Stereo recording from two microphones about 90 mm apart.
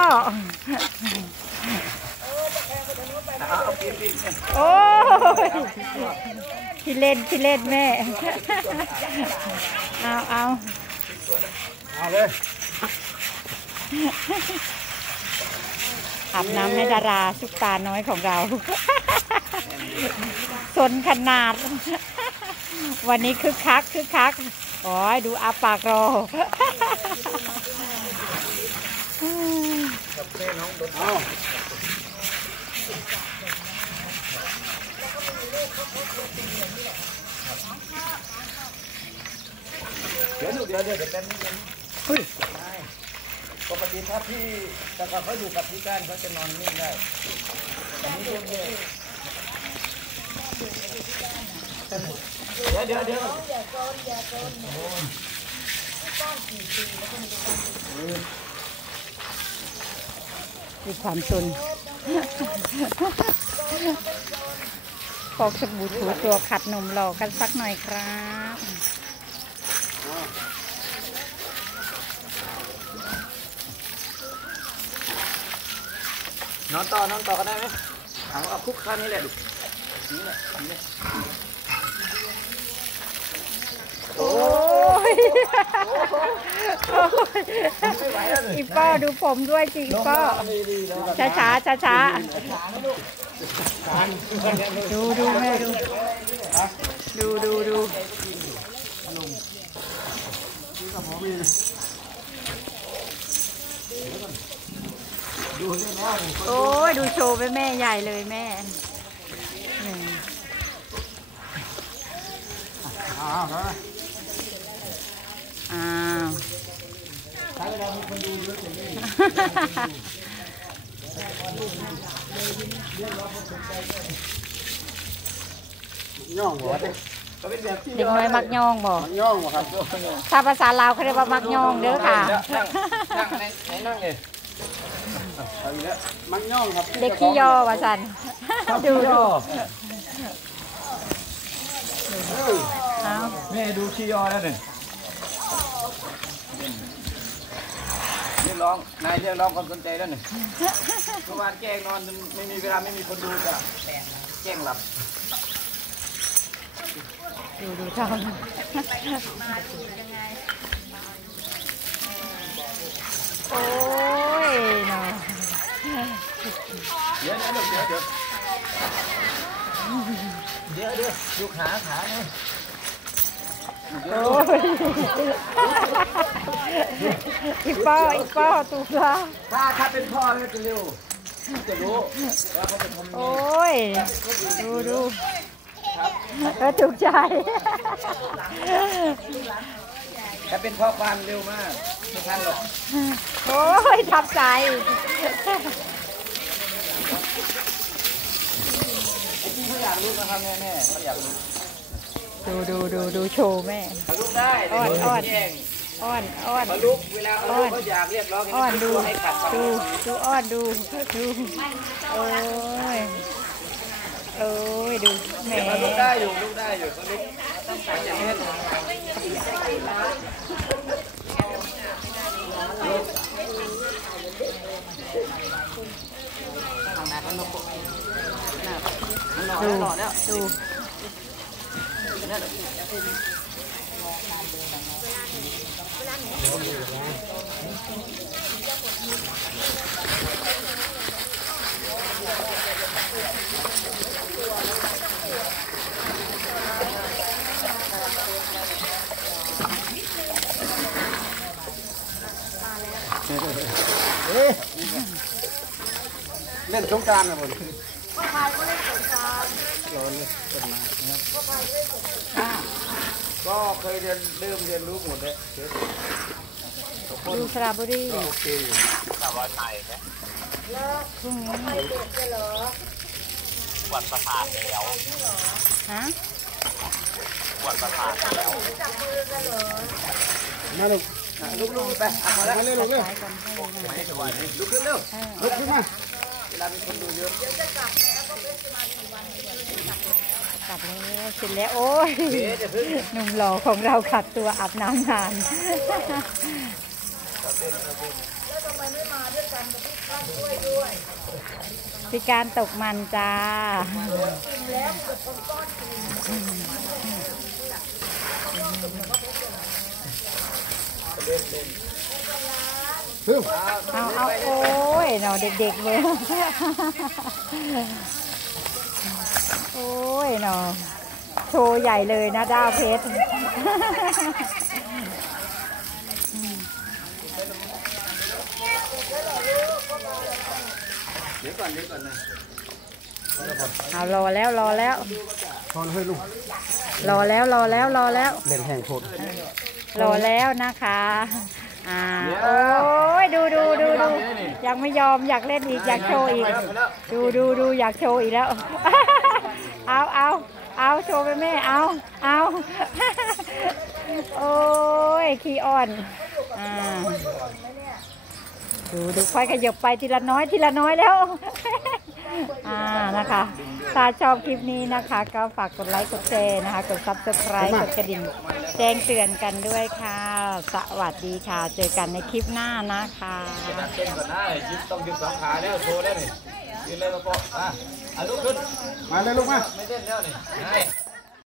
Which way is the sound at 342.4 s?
5° left (ahead or behind).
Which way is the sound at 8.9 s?
30° right (ahead or behind).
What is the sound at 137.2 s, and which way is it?
Speech, centre (ahead or behind).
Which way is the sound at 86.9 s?
20° left (ahead or behind).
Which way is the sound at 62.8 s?
10° left (ahead or behind).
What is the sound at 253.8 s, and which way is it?
Boat, 60° right (ahead or behind).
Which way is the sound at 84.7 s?
5° left (ahead or behind).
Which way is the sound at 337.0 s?
35° left (ahead or behind).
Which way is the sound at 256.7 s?
50° right (ahead or behind).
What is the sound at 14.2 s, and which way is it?
Speech, 10° right (ahead or behind).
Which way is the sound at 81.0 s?
35° right (ahead or behind).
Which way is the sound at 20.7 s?
5° left (ahead or behind).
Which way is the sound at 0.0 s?
10° left (ahead or behind).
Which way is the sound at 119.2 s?
Centre (ahead or behind).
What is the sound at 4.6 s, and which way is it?
Speech, 10° left (ahead or behind).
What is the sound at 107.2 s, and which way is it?
Speech, centre (ahead or behind).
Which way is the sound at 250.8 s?
15° left (ahead or behind).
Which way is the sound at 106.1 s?
5° right (ahead or behind).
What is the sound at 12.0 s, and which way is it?
Speech, 25° right (ahead or behind).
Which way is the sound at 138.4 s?
Centre (ahead or behind).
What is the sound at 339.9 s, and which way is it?
Speech, 20° left (ahead or behind).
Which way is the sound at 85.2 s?
20° left (ahead or behind).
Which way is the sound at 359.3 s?
25° left (ahead or behind).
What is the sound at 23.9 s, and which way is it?
Speech, 5° left (ahead or behind).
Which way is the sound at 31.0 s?
5° right (ahead or behind).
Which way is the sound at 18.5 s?
5° left (ahead or behind).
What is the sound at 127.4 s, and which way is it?
Speech, 25° right (ahead or behind).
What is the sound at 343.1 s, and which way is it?
Speech, 15° left (ahead or behind).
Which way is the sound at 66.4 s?
10° left (ahead or behind).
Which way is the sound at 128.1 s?
10° right (ahead or behind).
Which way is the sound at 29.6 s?
Centre (ahead or behind).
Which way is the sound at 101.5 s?
50° right (ahead or behind).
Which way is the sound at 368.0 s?
15° left (ahead or behind).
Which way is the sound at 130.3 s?
5° right (ahead or behind).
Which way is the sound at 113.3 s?
10° left (ahead or behind).